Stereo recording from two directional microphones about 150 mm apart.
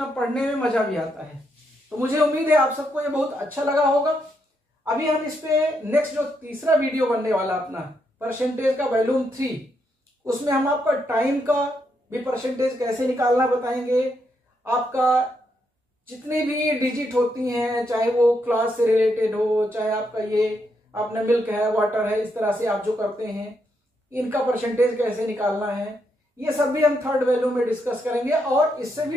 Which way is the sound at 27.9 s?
15° right (ahead or behind).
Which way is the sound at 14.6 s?
15° right (ahead or behind).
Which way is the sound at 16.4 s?
15° right (ahead or behind).